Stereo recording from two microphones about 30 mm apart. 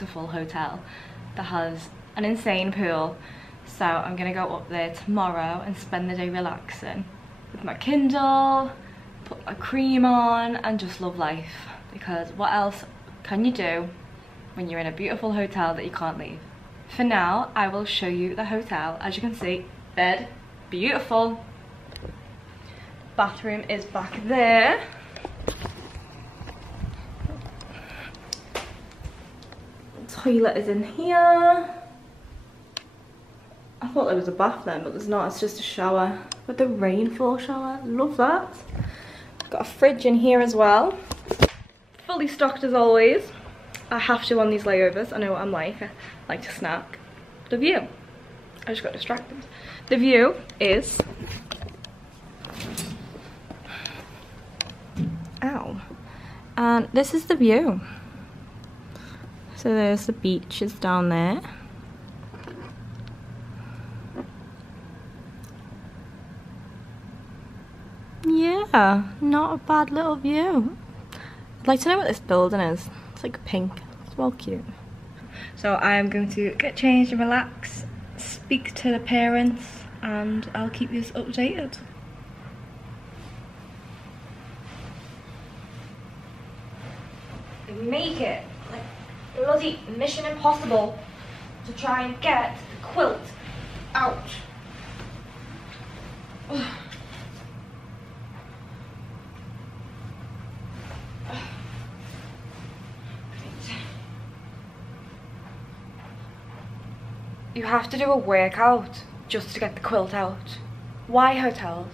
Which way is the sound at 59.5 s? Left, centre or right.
Centre.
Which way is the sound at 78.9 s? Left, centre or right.
Centre.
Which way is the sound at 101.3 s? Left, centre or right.
Centre.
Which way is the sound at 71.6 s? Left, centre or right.
Centre.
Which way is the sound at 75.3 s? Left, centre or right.
Centre.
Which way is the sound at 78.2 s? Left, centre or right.
Centre.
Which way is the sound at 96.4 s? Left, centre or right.
Centre.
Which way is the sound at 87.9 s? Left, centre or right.
Centre.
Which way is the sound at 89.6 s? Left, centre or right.
Centre.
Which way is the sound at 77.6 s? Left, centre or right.
Left.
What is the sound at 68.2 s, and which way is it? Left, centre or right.
A woman's voice, centre.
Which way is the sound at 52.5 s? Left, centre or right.
Centre.